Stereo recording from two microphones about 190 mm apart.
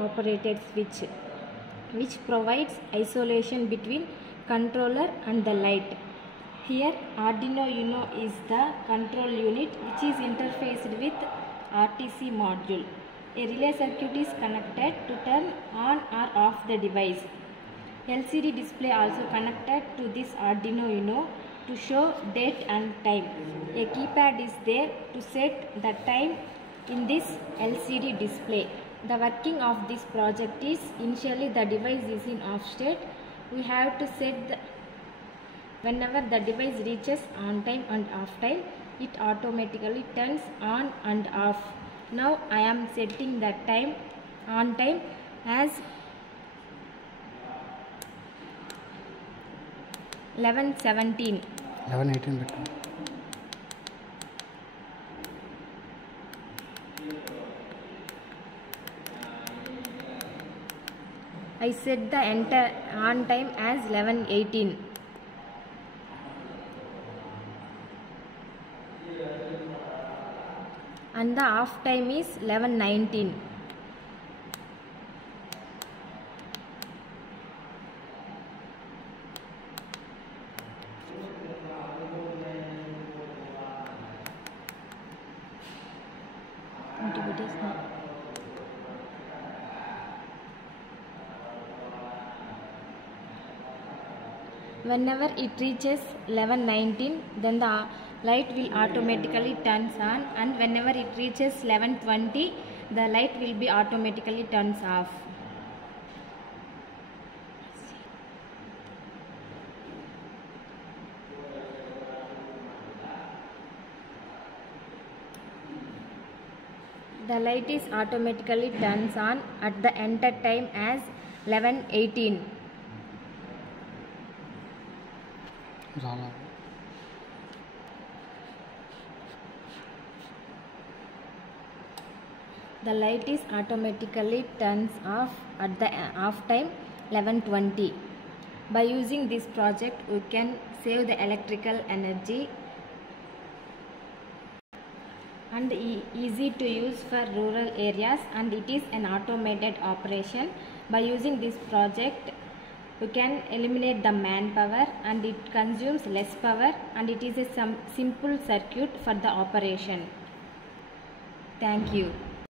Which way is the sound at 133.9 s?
15° right (ahead or behind).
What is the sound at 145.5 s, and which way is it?
A woman's voice, 35° right (ahead or behind).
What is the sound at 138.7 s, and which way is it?
A woman's voice, 25° right (ahead or behind).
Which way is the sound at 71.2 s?
15° right (ahead or behind).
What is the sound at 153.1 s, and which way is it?
A woman's voice, 30° right (ahead or behind).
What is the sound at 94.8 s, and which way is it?
A woman's voice, 25° right (ahead or behind).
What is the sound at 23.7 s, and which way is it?
A woman's voice, 20° right (ahead or behind).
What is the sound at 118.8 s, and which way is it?
A woman's voice, 15° right (ahead or behind).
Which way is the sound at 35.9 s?
25° right (ahead or behind).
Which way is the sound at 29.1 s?
25° right (ahead or behind).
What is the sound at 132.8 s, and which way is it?
A woman's voice, 35° right (ahead or behind).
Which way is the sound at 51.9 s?
5° left (ahead or behind).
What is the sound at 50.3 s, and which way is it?
A woman's voice, 30° right (ahead or behind).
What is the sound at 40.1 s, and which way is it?
A woman's voice, 30° right (ahead or behind).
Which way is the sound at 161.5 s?
35° right (ahead or behind).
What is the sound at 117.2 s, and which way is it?
A woman's voice, 15° right (ahead or behind).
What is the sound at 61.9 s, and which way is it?
A woman's voice, 10° right (ahead or behind).